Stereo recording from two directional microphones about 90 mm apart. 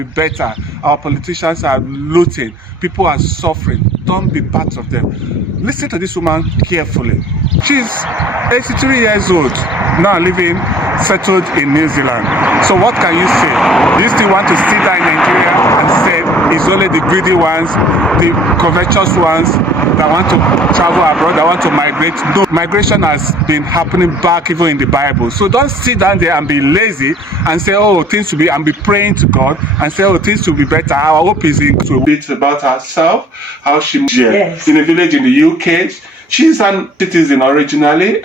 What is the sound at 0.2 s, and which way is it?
A man's voice, 35° right (ahead or behind).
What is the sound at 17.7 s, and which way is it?
Speech, 5° left (ahead or behind).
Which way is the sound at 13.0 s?
35° right (ahead or behind).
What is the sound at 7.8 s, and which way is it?
Speech, 20° right (ahead or behind).